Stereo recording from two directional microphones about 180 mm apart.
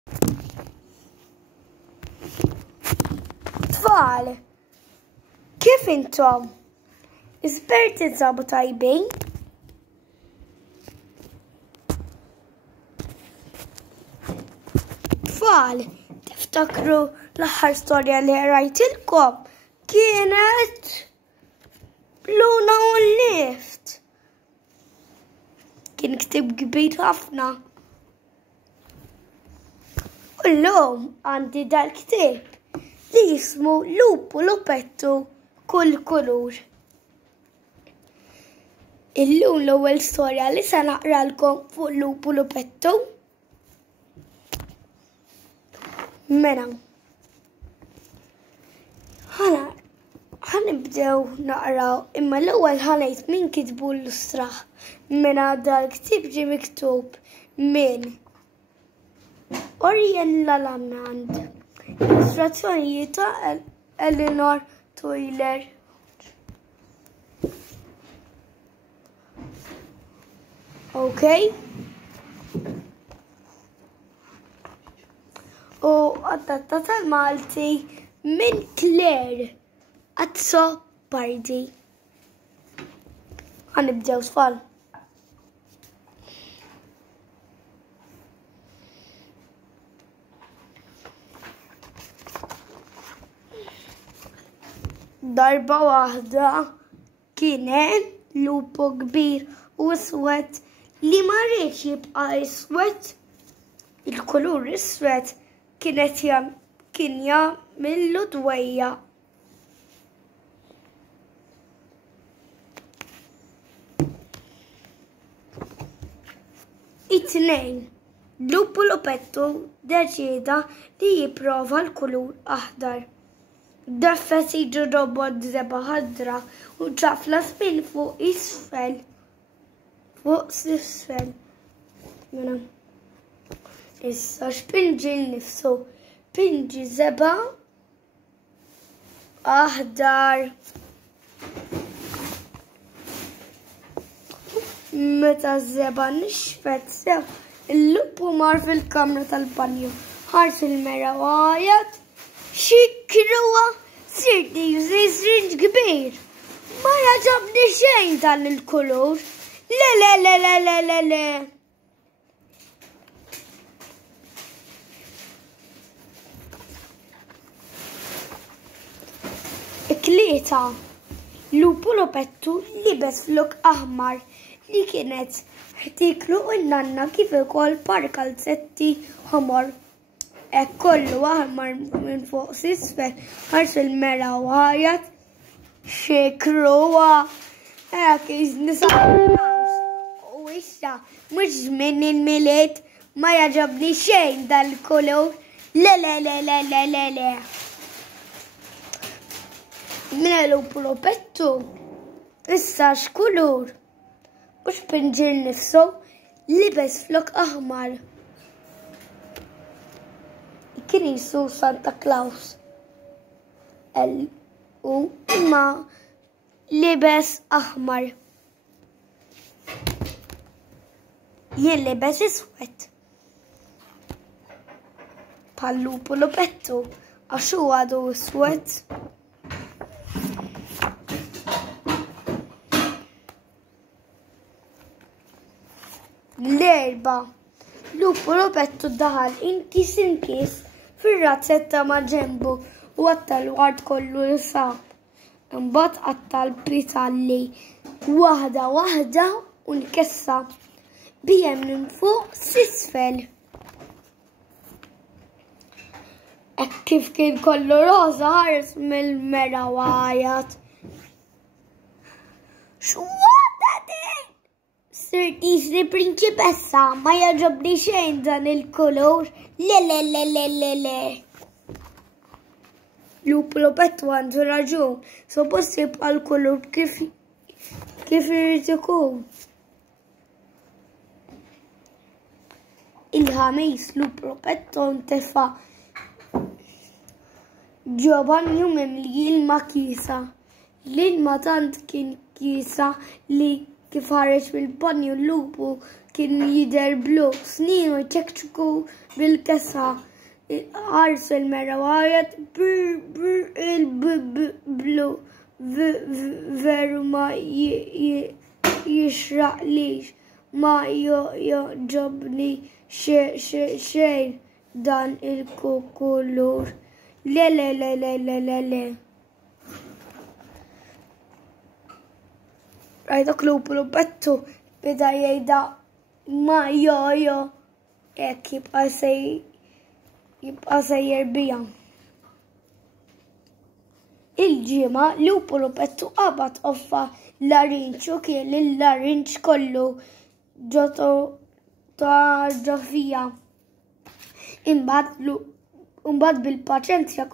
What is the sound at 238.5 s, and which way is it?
A woman's voice, 10° left (ahead or behind).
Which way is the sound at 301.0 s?
10° left (ahead or behind).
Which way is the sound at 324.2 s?
15° left (ahead or behind).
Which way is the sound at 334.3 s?
10° left (ahead or behind).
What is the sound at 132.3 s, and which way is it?
Speech, 15° left (ahead or behind).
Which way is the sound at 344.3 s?
10° left (ahead or behind).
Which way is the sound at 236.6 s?
10° left (ahead or behind).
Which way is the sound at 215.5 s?
15° left (ahead or behind).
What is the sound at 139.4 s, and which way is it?
A child's voice, 5° left (ahead or behind).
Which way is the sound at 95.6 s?
15° left (ahead or behind).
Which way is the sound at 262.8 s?
15° left (ahead or behind).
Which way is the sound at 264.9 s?
10° left (ahead or behind).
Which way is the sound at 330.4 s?
10° left (ahead or behind).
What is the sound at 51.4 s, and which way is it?
A woman's voice, 10° left (ahead or behind).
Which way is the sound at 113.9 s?
20° right (ahead or behind).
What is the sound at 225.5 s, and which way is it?
Speech, 10° left (ahead or behind).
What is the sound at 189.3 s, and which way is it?
Music, 10° left (ahead or behind).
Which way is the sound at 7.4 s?
10° left (ahead or behind).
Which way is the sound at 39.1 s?
5° left (ahead or behind).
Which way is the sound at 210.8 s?
10° left (ahead or behind).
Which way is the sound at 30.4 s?
5° left (ahead or behind).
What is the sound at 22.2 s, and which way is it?
A woman's voice, 15° left (ahead or behind).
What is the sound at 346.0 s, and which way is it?
A woman's voice, 10° left (ahead or behind).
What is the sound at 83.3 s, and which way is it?
Speech, 15° left (ahead or behind).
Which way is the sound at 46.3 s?
15° left (ahead or behind).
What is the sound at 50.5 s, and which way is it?
A woman's voice, 25° right (ahead or behind).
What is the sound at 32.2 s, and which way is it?
A woman's voice, 15° left (ahead or behind).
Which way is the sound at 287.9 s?
10° left (ahead or behind).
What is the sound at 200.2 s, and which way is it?
A woman's voice, 20° left (ahead or behind).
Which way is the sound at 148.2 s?
15° left (ahead or behind).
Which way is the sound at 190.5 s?
10° left (ahead or behind).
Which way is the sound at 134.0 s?
5° left (ahead or behind).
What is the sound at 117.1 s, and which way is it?
Speech, 15° left (ahead or behind).